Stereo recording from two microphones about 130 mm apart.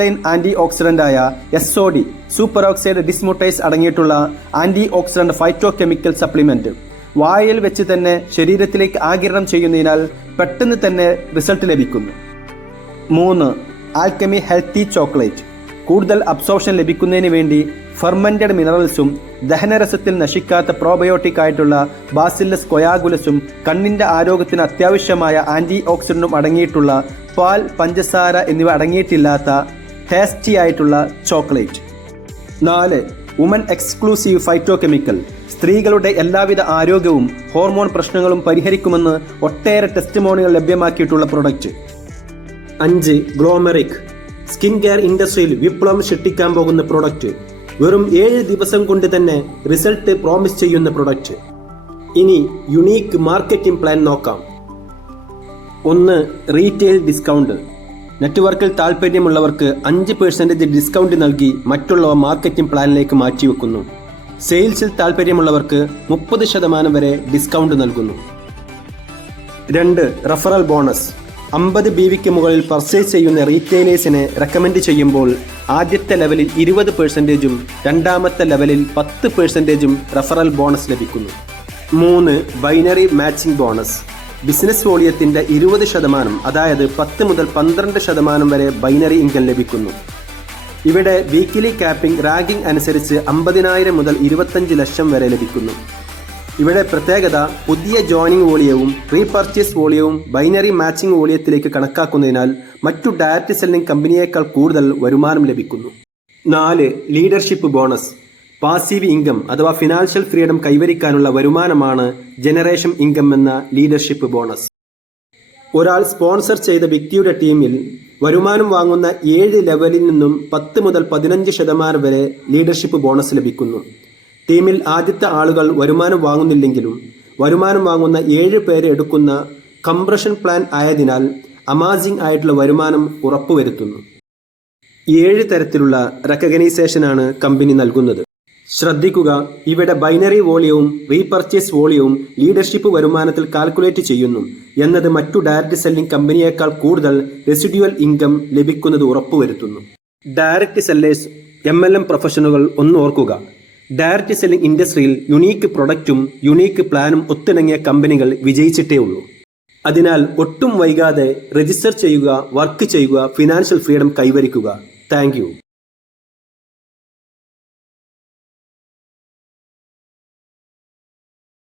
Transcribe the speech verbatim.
Anti ഓക്സിഡന്റായ S O D super oxide dismutase അടങ്ങിയിട്ടുള്ള anti oxidant phyto chemical supplement വായയിൽ വെച്ച് തന്നെ ശരീരത്തിലേക്ക് ആഗിരണം ചെയ്യുന്നതിനാൽ പെട്ടെന്ന് തന്നെ റിസൾട്ട് ലഭിക്കുന്നു. മൂന്ന്. Alchemy healthy chocolate. കൂടുതൽ അബ്സോർപ്ഷൻ ലഭിക്കുന്നതിന് വേണ്ടി ഫെർമെന്റഡ് മിനറൽസും ദഹനരസത്തിൽ നശിക്കാത്ത പ്രോബയോട്ടിക് ആയിട്ടുള്ള ബാസില്ലസ് കൊയാഗുലസും കണ്ണിന്റെ ആരോഗ്യത്തിന് അത്യാവശ്യമായ ആന്റി ഓക്സിഡന്റും അടങ്ങിയിട്ടുള്ള പാൽ, പഞ്ചസാര എന്നിവ അടങ്ങിയിട്ടില്ലാത്ത ടേസ്റ്റി ആയിട്ടുള്ള ചോക്ലേറ്റ്. നാല്. Woman exclusive phyto chemical. സ്ത്രീകളുടെ എല്ലാവിധ ആരോഗ്യവും ഹോർമോൺ പ്രശ്നങ്ങളും പരിഹരിക്കുമെന്ന് ഒട്ടേറെ ടെസ്റ്റിമോണികൾ ലഭ്യമാക്കിയിട്ടുള്ള പ്രൊഡക്റ്റ്. അഞ്ച്. ഗ്ലോമെറിക്. സ്കിൻ കെയർ ഇൻഡസ്ട്രിയിൽ വിപ്ലവം സൃഷ്ടിക്കാൻ പോകുന്ന പ്രൊഡക്റ്റ്. വെറും ഏഴ് ദിവസം കൊണ്ട് തന്നെ റിസൾട്ട് പ്രോമിസ് ചെയ്യുന്ന പ്രൊഡക്റ്റ്. ഇനി യുണീക്ക് മാർക്കറ്റിംഗ് പ്ലാൻ നോക്കാം. ഒന്ന്. Retail discount. നെറ്റ്വർക്കിൽ താല്പര്യമുള്ളവർക്ക് അഞ്ച് പെർസെൻറ്റേജ് ഡിസ്കൗണ്ട് നൽകി മറ്റുള്ളവ മാർക്കറ്റിംഗ് പ്ലാനിലേക്ക് മാറ്റിവെക്കുന്നു. സെയിൽസിൽ താല്പര്യമുള്ളവർക്ക് മുപ്പത് ശതമാനം വരെ ഡിസ്കൗണ്ട് നൽകുന്നു. രണ്ട്. Referral bonus. അമ്പത് ബി വിക്ക് മുകളിൽ പർച്ചേസ് ചെയ്യുന്ന റീറ്റെയിലേഴ്സിനെ റെക്കമെൻഡ് ചെയ്യുമ്പോൾ ആദ്യത്തെ ലെവലിൽ ഇരുപത് പെർസെൻറ്റേജും രണ്ടാമത്തെ ലെവലിൽ പത്ത് പെർസെൻറ്റേജും റഫറൽ ബോണസ് ലഭിക്കുന്നു. മൂന്ന്. Binary matching bonus. ബിസിനസ് വോളിയത്തിൻ്റെ ഇരുപത് ശതമാനം അതായത് പത്ത് മുതൽ പന്ത്രണ്ട് ശതമാനം വരെ ബൈനറി ഇൻകം ലഭിക്കുന്നു. ഇവിടെ വീക്കിലി ക്യാപ്പിംഗ് റാങ്കിംഗ് അനുസരിച്ച് അമ്പതിനായിരം മുതൽ ഇരുപത്തഞ്ച് ലക്ഷം വരെ ലഭിക്കുന്നു. ഇവിടെ പ്രത്യേകത പുതിയ ജോയിനിങ് വോളിയവും റീപർച്ചേസ് വോളിയവും ബൈനറി മാച്ചിങ് വോളിയത്തിലേക്ക് കണക്കാക്കുന്നതിനാൽ മറ്റു ഡയറക്റ്റ് സെല്ലിംഗ് കമ്പനിയേക്കാൾ കൂടുതൽ വരുമാനം ലഭിക്കുന്നു. നാല്. Leadership bonus. പാസീവ് ഇൻകം അഥവാ ഫിനാൻഷ്യൽ ഫ്രീഡം കൈവരിക്കാനുള്ള വരുമാനമാണ് ജനറേഷൻ ഇൻകം എന്ന ലീഡർഷിപ്പ് ബോണസ്. ഒരാൾ സ്പോൺസർ ചെയ്ത വ്യക്തിയുടെ ടീമിൽ വരുമാനം വാങ്ങുന്ന ഏഴ് ലെവലിൽ നിന്നും പത്ത് മുതൽ പതിനഞ്ച് ശതമാനം വരെ ലീഡർഷിപ്പ് ബോണസ് ലഭിക്കുന്നു. ടീമിൽ ആദ്യത്തെ ആളുകൾ വരുമാനം വാങ്ങുന്നില്ലെങ്കിലും വരുമാനം വാങ്ങുന്ന ഏഴ് പേരെ എടുക്കുന്ന കംപ്രഷൻ പ്ലാൻ ആയതിനാൽ അമാസിംഗ് ആയിട്ടുള്ള വരുമാനം ഉറപ്പുവരുത്തുന്നു. ഏഴ് തരത്തിലുള്ള റെക്കഗ്നൈസേഷനാണ് കമ്പനി നൽകുന്നത്. ശ്രദ്ധിക്കുക, ഇവിടെ ബൈനറി വോളിയവും റീപർച്ചേസ് വോളിയവും ലീഡർഷിപ്പ് വരുമാനത്തിൽ കാൽക്കുലേറ്റ് ചെയ്യുന്നു എന്നത് മറ്റു ഡയറക്റ്റ് സെല്ലിംഗ് കമ്പനിയേക്കാൾ കൂടുതൽ റെസിഡ്യുവൽ ഇൻകം ലഭിക്കുന്നത് ഉറപ്പുവരുത്തുന്നു. Direct sellers, M L M പ്രൊഫഷണലുകൾ ഒന്ന് ഓർക്കുക, ഡയറക്റ്റ് സെല്ലിംഗ് ഇൻഡസ്ട്രിയിൽ യുണീക്ക് പ്രൊഡക്റ്റും യുണീക്ക് പ്ലാനും ഒത്തിണങ്ങിയ കമ്പനികൾ വിജയിച്ചിട്ടേ ഉള്ളൂ. അതിനാൽ ഒട്ടും വൈകാതെ രജിസ്റ്റർ ചെയ്യുക, വർക്ക് ചെയ്യുക, ഫിനാൻഷ്യൽ ഫ്രീഡം കൈവരിക്കുക. Thank you.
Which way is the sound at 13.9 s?
25° right (ahead or behind).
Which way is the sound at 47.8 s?
30° right (ahead or behind).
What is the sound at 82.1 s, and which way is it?
Speech, 25° right (ahead or behind).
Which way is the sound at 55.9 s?
25° right (ahead or behind).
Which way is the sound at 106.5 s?
15° right (ahead or behind).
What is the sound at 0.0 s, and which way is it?
Speech, 25° right (ahead or behind).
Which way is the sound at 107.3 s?
15° right (ahead or behind).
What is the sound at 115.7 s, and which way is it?
A man's voice, 25° right (ahead or behind).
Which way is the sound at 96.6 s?
25° right (ahead or behind).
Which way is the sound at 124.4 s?
30° right (ahead or behind).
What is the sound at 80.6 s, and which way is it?
Speech, 20° right (ahead or behind).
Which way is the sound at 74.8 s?
5° left (ahead or behind).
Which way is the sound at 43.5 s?
25° right (ahead or behind).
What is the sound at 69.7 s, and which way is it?
Speech, 10° right (ahead or behind).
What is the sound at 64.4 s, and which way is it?
Speech, 25° right (ahead or behind).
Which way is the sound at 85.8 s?
25° right (ahead or behind).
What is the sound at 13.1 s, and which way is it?
Speech, 15° right (ahead or behind).